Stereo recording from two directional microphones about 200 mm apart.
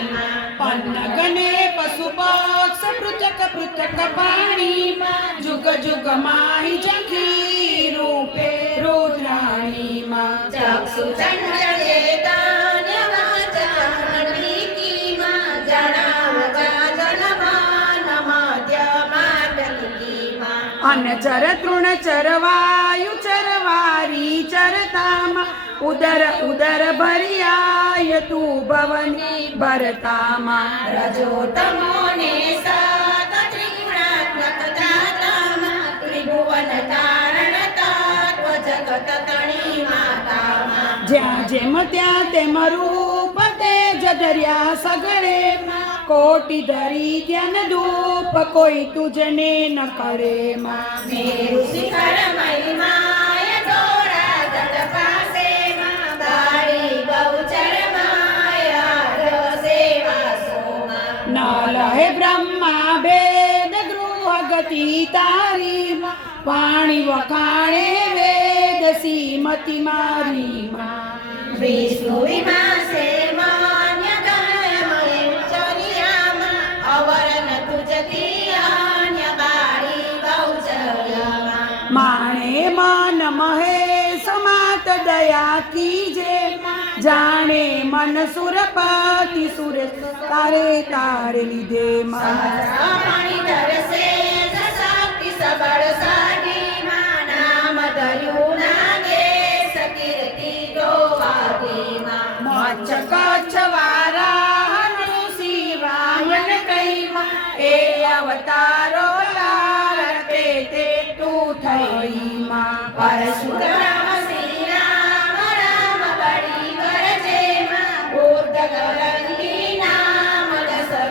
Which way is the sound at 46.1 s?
25° left (ahead or behind).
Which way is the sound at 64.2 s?
25° left (ahead or behind).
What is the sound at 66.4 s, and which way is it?
Female singing, 25° left (ahead or behind).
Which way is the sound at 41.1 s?
25° left (ahead or behind).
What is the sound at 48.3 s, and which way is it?
Speech, 25° left (ahead or behind).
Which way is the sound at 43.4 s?
25° left (ahead or behind).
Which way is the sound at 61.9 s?
25° left (ahead or behind).